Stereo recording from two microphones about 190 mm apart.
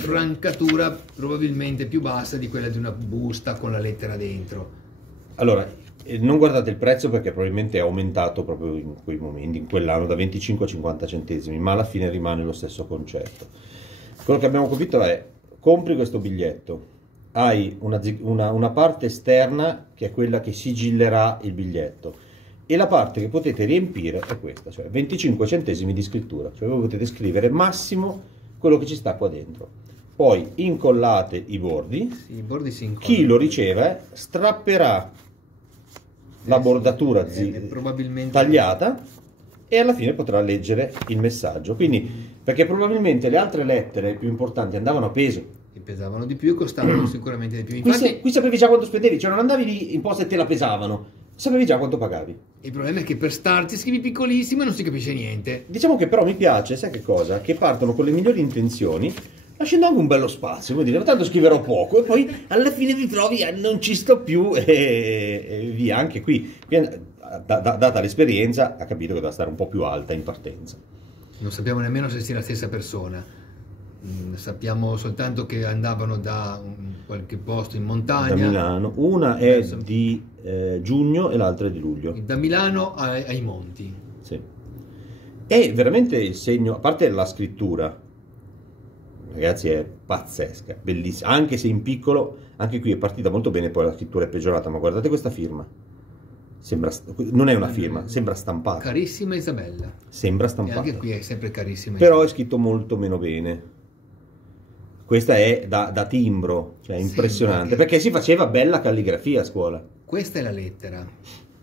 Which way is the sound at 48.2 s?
35° right (ahead or behind).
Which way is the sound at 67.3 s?
35° right (ahead or behind).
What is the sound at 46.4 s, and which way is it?
Speech, 50° left (ahead or behind).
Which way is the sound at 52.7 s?
45° left (ahead or behind).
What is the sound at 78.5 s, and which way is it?
Speech, 35° right (ahead or behind).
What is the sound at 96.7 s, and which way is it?
Speech, 30° right (ahead or behind).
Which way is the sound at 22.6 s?
35° right (ahead or behind).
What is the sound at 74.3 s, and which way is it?
Speech, 50° left (ahead or behind).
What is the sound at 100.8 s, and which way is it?
Speech, 45° left (ahead or behind).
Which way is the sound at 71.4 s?
50° left (ahead or behind).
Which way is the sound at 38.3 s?
35° right (ahead or behind).